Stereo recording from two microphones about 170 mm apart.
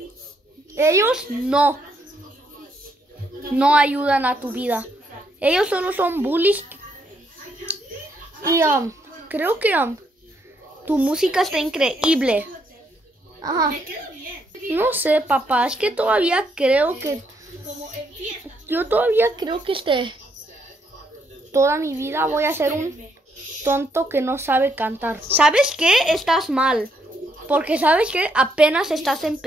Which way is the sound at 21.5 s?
15° right (ahead or behind).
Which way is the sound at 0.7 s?
15° right (ahead or behind).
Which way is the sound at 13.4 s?
25° right (ahead or behind).